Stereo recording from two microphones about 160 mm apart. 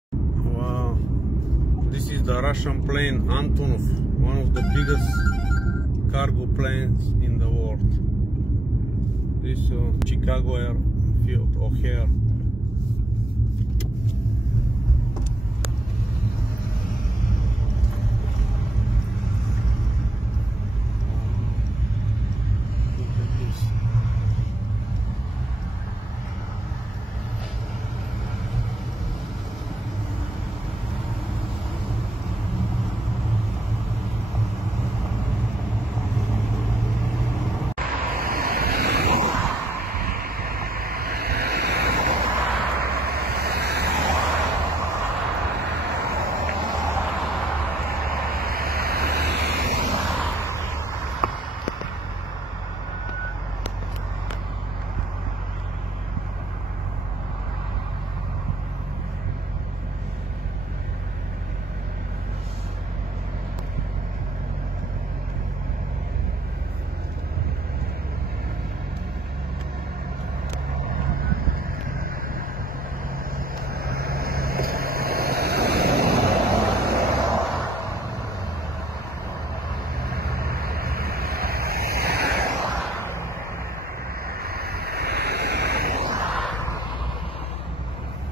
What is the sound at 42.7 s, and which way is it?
Waves, 75° right (ahead or behind).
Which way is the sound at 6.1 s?
10° right (ahead or behind).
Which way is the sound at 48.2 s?
65° right (ahead or behind).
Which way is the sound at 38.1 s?
65° right (ahead or behind).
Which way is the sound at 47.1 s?
Centre (ahead or behind).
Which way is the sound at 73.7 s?
75° right (ahead or behind).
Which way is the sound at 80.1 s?
75° right (ahead or behind).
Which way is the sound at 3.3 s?
15° right (ahead or behind).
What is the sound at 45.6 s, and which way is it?
Vehicle, 85° right.